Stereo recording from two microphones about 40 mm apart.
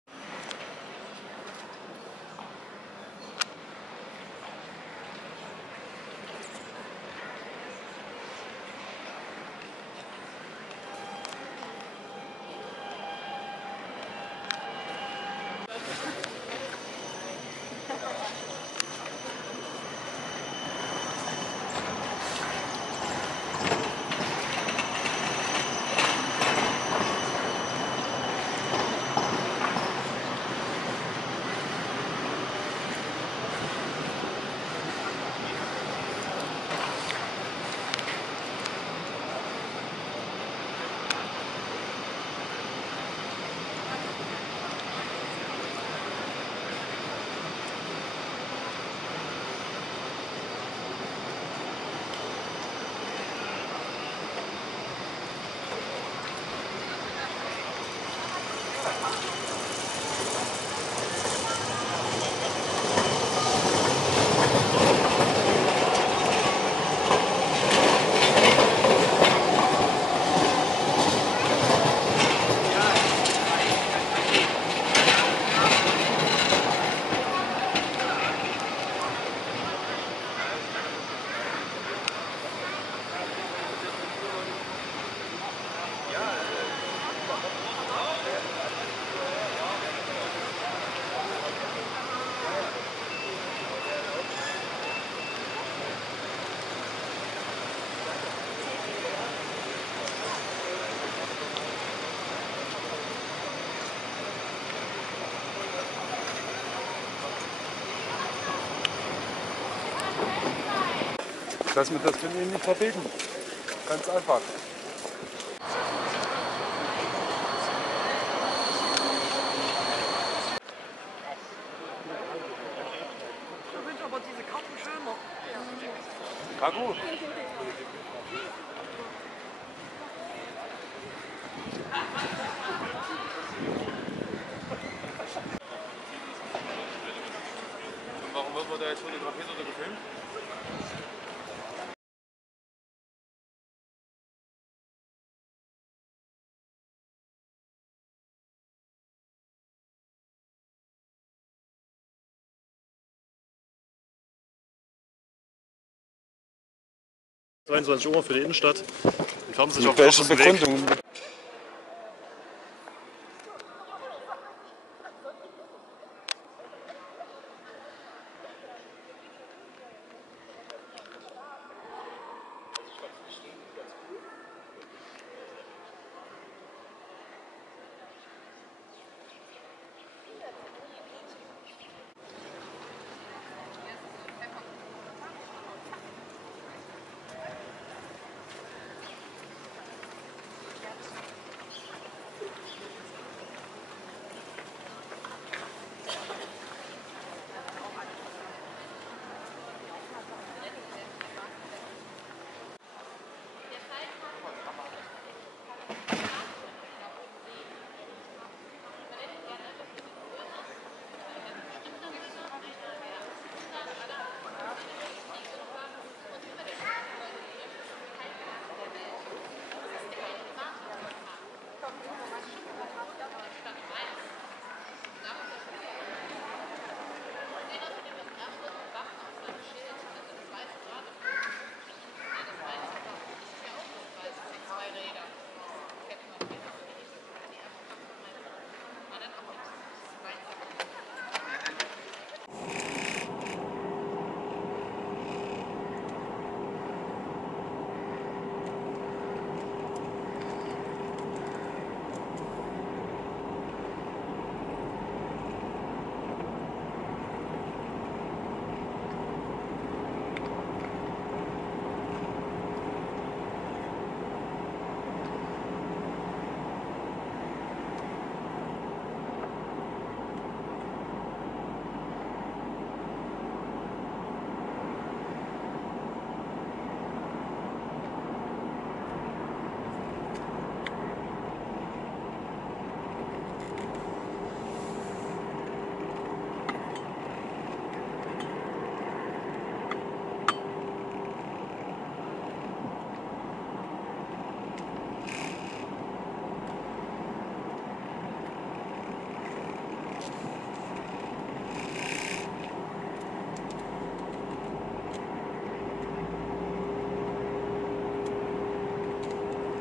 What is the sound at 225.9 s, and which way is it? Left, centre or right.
Chatter, centre.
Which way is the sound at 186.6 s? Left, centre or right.
Centre.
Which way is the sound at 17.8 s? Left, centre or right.
Centre.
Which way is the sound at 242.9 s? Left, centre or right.
Centre.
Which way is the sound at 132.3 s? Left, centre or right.
Centre.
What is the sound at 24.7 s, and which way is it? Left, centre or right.
Train, centre.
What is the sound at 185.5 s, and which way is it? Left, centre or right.
Vehicle, centre.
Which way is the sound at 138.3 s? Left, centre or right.
Centre.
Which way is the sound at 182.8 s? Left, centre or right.
Centre.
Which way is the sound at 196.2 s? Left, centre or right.
Centre.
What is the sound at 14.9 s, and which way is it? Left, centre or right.
Vehicle, centre.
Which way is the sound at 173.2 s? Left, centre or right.
Left.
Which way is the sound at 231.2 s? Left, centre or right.
Left.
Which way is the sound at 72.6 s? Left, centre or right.
Centre.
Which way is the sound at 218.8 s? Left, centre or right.
Centre.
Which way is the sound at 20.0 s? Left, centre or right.
Centre.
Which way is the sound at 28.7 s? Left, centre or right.
Centre.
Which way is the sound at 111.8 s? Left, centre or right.
Centre.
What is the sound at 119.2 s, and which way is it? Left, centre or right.
Train, centre.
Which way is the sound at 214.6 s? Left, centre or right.
Centre.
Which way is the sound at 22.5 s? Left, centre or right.
Centre.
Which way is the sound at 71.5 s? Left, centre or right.
Left.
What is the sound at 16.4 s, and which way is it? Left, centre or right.
Train, left.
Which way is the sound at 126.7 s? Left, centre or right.
Right.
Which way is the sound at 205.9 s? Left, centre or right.
Right.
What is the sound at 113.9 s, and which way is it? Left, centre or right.
Speech, centre.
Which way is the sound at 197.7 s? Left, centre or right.
Centre.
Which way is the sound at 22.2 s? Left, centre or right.
Centre.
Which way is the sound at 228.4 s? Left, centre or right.
Centre.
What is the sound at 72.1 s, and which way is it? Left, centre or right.
Train, centre.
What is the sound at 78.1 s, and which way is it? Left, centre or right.
Vehicle, centre.